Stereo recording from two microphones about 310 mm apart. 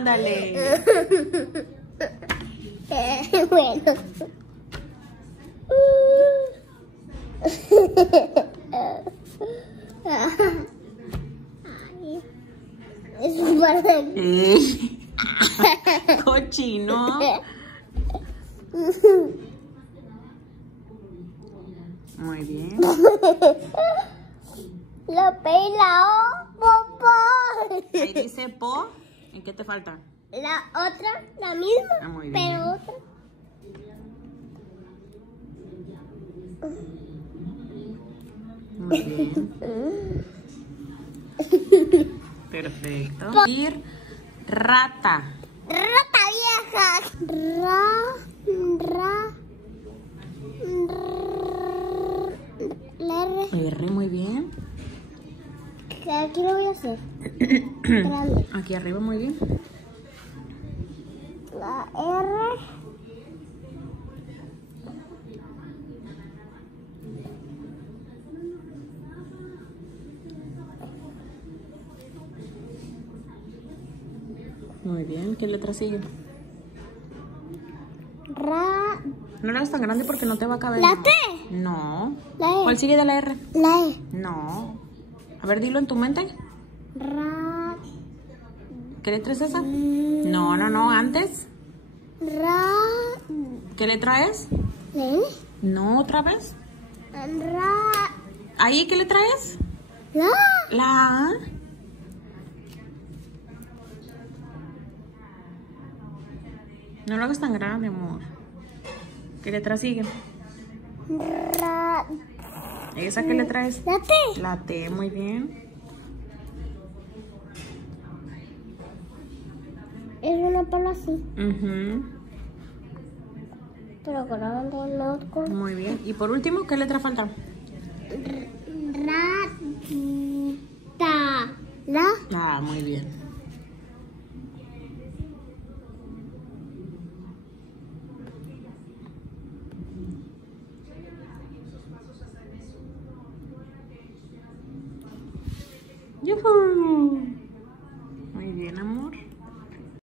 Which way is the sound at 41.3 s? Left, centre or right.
Centre.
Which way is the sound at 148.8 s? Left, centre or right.
Centre.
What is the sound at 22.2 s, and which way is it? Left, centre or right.
Speech, centre.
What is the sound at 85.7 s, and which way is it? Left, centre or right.
A woman's voice, centre.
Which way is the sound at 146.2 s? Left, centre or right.
Centre.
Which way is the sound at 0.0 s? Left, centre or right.
Left.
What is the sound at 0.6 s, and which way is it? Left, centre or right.
Speech, centre.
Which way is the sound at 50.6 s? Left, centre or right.
Centre.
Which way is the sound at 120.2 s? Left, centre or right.
Centre.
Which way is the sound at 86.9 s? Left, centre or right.
Centre.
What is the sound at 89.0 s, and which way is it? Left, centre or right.
A woman's voice, centre.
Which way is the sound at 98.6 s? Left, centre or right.
Centre.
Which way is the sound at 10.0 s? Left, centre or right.
Left.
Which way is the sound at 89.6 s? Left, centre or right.
Left.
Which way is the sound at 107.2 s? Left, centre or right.
Centre.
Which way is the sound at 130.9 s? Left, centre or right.
Centre.